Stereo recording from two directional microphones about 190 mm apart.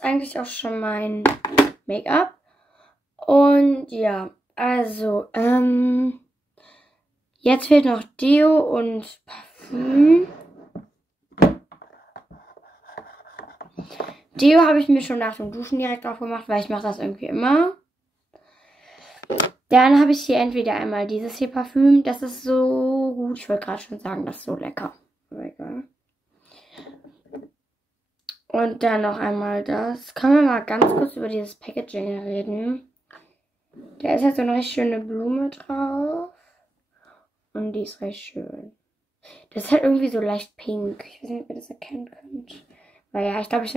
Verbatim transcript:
eigentlich auch schon mein Make-up. Und ja, also, ähm, jetzt fehlt noch Deo und Parfüm. Deo habe ich mir schon nach dem Duschen direkt aufgemacht, weil ich mache das irgendwie immer. Dann habe ich hier entweder einmal dieses hier Parfüm. Das ist so gut. Ich wollte gerade schon sagen, das ist so lecker. Aber egal. Und dann noch einmal das. Können wir mal ganz kurz über dieses Packaging reden. Da ist halt so eine richtig schöne Blume drauf. Und die ist recht schön. Das ist halt irgendwie so leicht pink. Ich weiß nicht, ob ihr das erkennen könnt. Weil ja, ich glaube, ich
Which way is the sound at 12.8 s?
55° left (ahead or behind).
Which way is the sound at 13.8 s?
Centre (ahead or behind).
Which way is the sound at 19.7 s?
Centre (ahead or behind).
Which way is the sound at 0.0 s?
5° left (ahead or behind).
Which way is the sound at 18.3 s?
5° left (ahead or behind).